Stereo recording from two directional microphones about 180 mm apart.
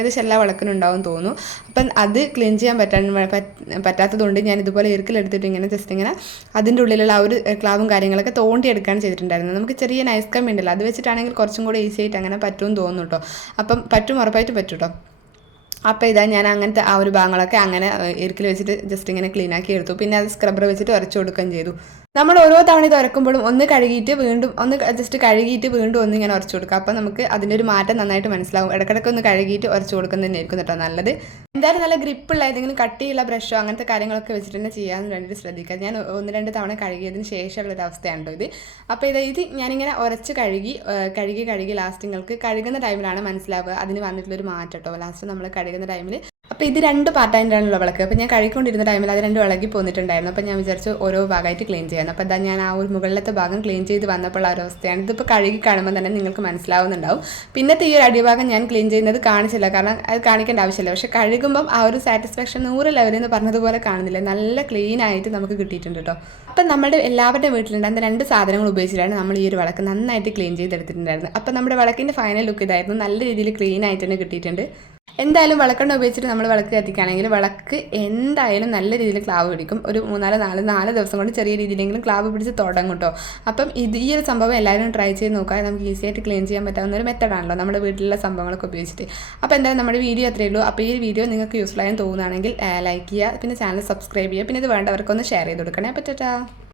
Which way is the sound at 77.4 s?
25° right (ahead or behind).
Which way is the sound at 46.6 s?
30° right (ahead or behind).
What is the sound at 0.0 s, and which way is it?
A woman's voice, 40° right (ahead or behind).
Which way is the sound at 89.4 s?
30° right (ahead or behind).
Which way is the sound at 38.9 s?
30° right (ahead or behind).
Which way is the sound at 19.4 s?
40° right (ahead or behind).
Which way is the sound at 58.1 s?
30° right (ahead or behind).